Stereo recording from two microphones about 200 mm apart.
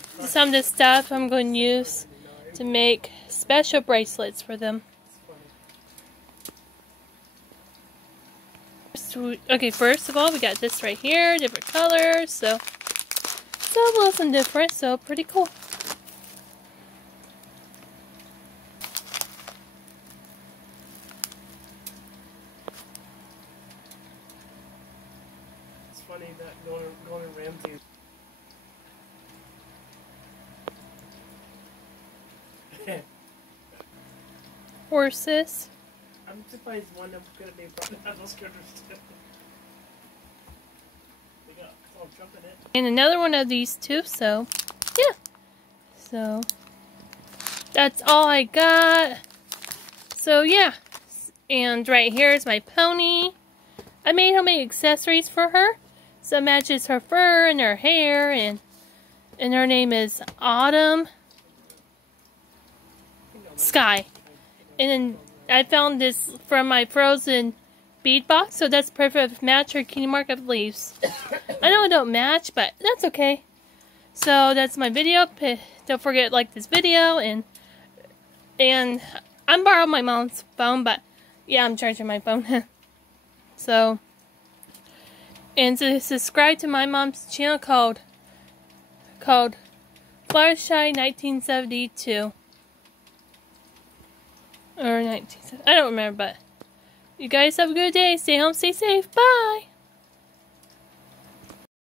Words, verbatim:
Some of the stuff I'm going to use to make special bracelets for them. Okay, first of all, we got this right here, different colors, so so it wasn't different, so pretty cool. It's funny that Gordon, Gordon Ramsay. Horses. I'm surprised one of gonna be have those characters too. They got all Trump in it. And another one of these too, so yeah. So that's all I got. So yeah. And right here is my pony. I made homemade accessories for her. So it matches her fur and her hair, and and her name is Autumn Sky. And then I found this from my frozen bead box, so that's perfect match her Cutie Mark of leaves. I know it don't match, but that's okay. So that's my video. Don't forget to like this video, and and I'm borrowing my mom's phone, but yeah, I'm charging my phone. So, and to subscribe to my mom's channel called called Fluttershy nineteen seventy-two. Or nineteen seventy, I don't remember, but you guys have a good day. Stay home, stay safe. Bye.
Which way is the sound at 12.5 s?
10° left (ahead or behind).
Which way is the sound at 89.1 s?
5° left (ahead or behind).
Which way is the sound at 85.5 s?
Centre (ahead or behind).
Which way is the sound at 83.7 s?
5° left (ahead or behind).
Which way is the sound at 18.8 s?
20° left (ahead or behind).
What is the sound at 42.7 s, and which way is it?
Speech, centre (ahead or behind).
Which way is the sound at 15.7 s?
5° right (ahead or behind).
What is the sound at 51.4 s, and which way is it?
A woman's voice, 5° left (ahead or behind).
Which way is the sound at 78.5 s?
5° left (ahead or behind).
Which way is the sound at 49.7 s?
5° left (ahead or behind).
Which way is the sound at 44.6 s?
20° left (ahead or behind).